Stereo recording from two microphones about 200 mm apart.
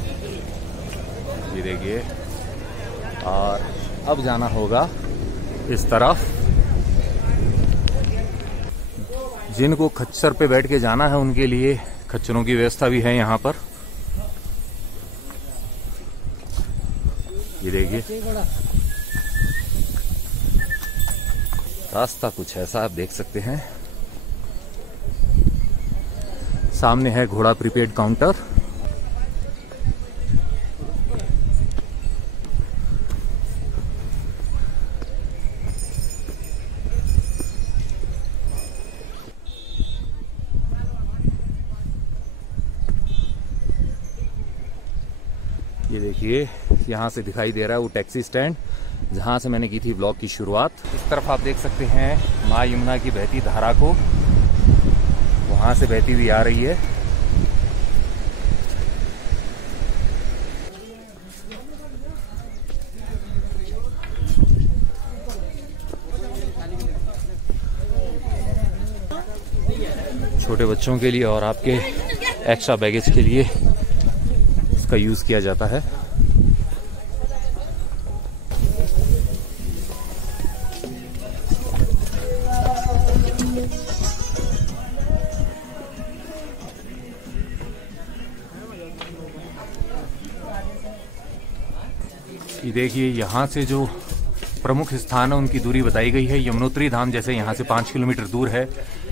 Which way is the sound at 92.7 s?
Centre (ahead or behind).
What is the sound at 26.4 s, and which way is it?
Speech, 15° left (ahead or behind).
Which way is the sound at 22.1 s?
10° left (ahead or behind).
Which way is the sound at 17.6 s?
15° left (ahead or behind).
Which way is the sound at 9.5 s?
15° left (ahead or behind).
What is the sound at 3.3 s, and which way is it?
A man's voice, 15° left (ahead or behind).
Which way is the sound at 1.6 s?
Centre (ahead or behind).